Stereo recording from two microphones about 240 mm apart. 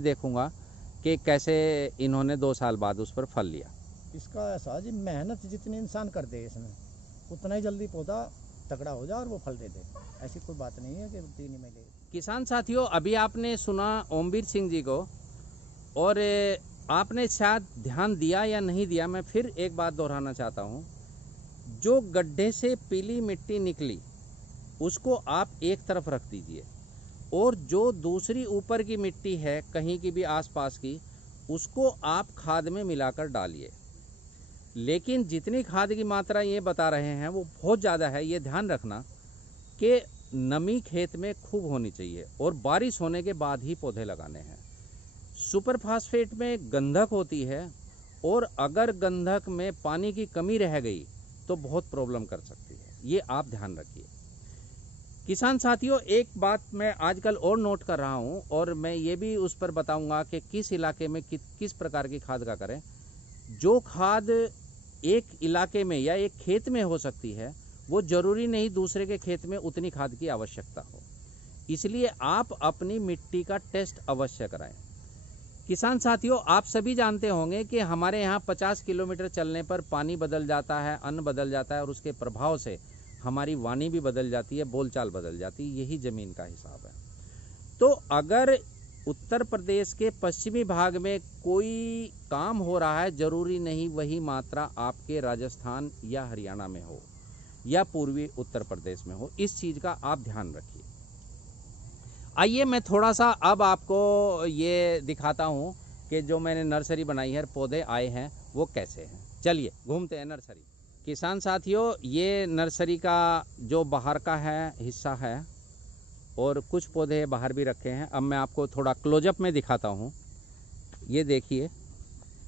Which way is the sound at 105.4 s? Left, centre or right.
Left.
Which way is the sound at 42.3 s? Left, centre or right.
Left.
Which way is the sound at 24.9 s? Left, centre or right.
Left.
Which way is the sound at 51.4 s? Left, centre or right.
Left.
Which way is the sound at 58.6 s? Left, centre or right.
Centre.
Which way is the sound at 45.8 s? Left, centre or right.
Centre.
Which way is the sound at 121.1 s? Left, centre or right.
Centre.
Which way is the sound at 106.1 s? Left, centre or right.
Centre.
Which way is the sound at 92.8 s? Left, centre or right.
Centre.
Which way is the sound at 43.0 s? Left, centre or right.
Centre.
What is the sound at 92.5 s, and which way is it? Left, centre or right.
Speech, left.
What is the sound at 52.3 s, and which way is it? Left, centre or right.
Speech, centre.